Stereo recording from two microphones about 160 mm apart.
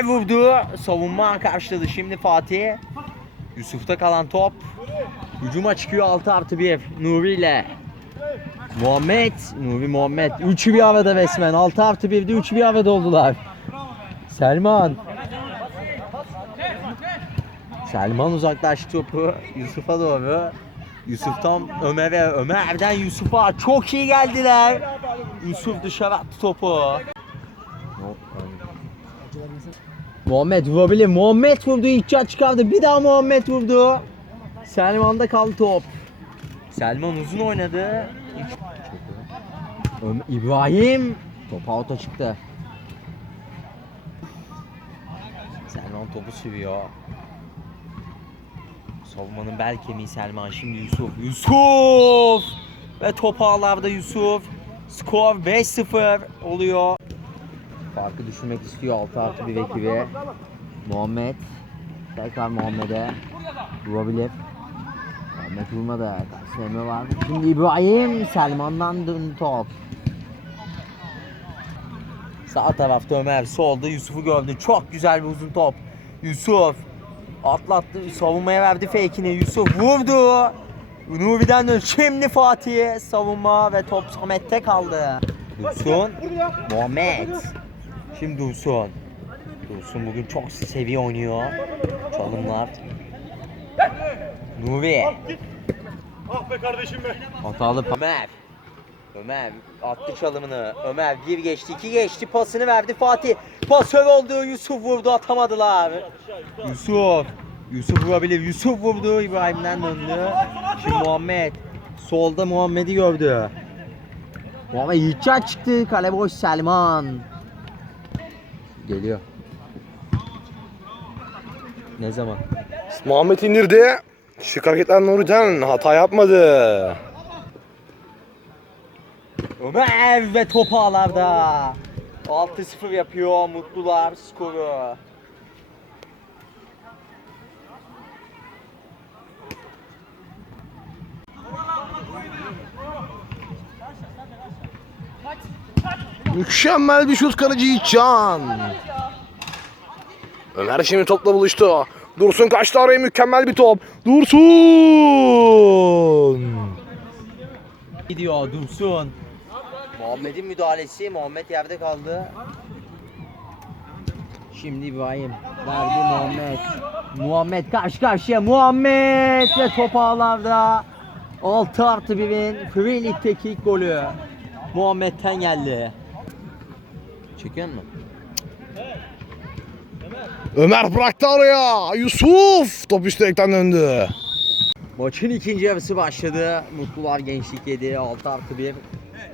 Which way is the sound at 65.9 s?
25° left (ahead or behind).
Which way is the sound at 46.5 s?
40° left (ahead or behind).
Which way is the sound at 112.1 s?
40° left (ahead or behind).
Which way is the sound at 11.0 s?
50° left (ahead or behind).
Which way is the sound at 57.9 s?
60° left (ahead or behind).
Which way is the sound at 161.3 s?
60° left (ahead or behind).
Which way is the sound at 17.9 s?
30° left (ahead or behind).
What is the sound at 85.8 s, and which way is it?
Speech, 50° left (ahead or behind).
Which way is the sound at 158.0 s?
40° left (ahead or behind).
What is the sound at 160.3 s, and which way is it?
Speech, 35° left (ahead or behind).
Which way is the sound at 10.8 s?
75° left (ahead or behind).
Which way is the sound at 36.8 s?
40° left (ahead or behind).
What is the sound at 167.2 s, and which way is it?
Speech, 10° left (ahead or behind).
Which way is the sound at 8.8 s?
70° left (ahead or behind).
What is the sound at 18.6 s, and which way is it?
Speech, 55° left (ahead or behind).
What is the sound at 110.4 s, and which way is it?
Speech, 15° right (ahead or behind).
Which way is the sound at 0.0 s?
45° left (ahead or behind).